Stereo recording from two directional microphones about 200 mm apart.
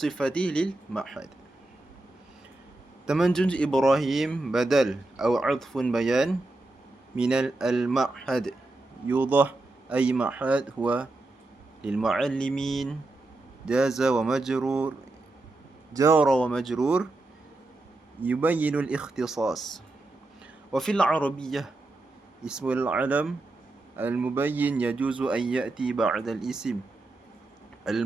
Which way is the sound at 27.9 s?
Centre (ahead or behind).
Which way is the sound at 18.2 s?
10° right (ahead or behind).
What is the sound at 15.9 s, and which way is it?
Speech, 15° right (ahead or behind).